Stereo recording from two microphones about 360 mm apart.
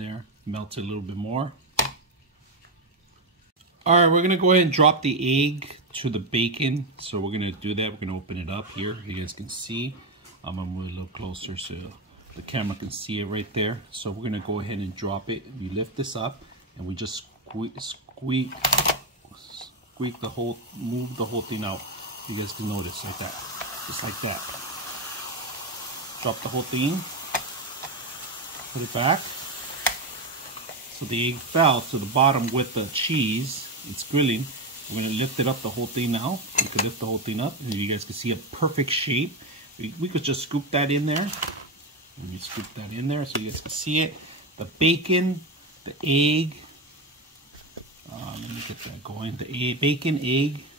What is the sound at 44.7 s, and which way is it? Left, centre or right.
Speech, centre.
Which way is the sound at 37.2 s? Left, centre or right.
Centre.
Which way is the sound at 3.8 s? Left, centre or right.
Centre.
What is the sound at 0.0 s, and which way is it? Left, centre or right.
Speech, centre.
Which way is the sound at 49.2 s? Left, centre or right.
Centre.